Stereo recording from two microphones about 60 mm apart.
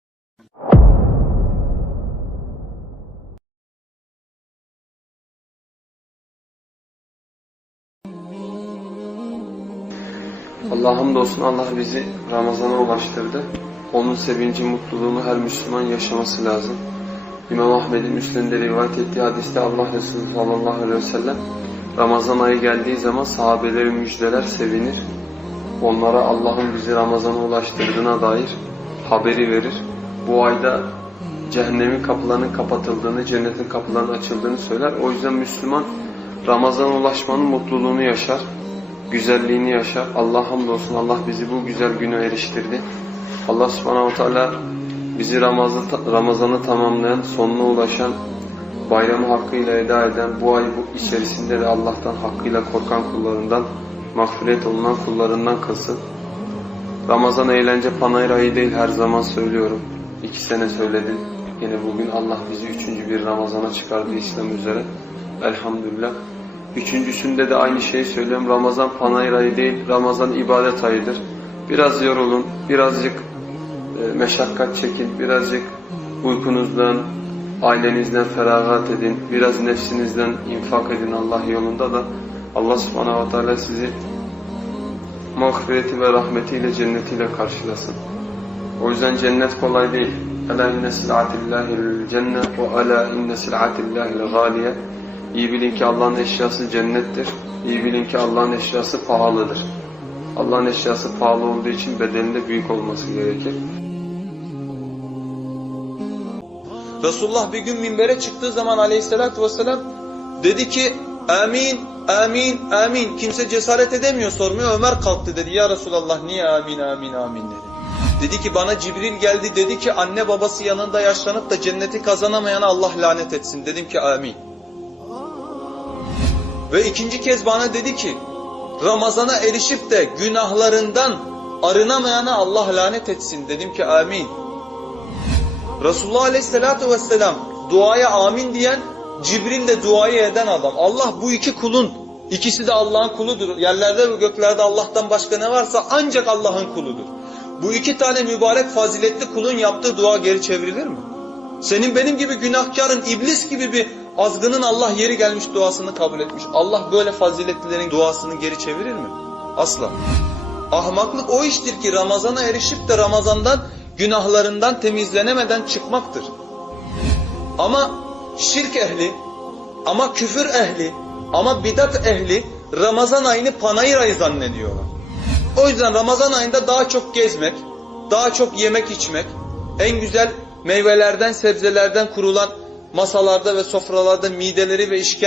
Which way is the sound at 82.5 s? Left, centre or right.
Left.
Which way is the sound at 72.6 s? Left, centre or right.
Left.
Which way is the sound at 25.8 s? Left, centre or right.
Left.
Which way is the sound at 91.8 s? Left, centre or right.
Left.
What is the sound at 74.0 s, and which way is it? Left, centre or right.
A man's voice, left.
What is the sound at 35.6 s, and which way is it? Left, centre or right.
Speech, centre.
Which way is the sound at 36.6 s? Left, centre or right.
Centre.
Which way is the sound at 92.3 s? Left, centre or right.
Centre.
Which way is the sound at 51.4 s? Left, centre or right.
Centre.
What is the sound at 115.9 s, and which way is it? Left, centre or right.
Speech, centre.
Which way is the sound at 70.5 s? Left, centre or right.
Left.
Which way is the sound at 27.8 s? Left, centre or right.
Centre.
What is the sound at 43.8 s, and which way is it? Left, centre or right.
Speech, centre.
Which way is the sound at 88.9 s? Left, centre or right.
Left.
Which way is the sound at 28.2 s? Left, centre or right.
Centre.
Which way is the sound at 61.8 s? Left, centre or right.
Centre.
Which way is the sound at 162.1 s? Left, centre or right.
Centre.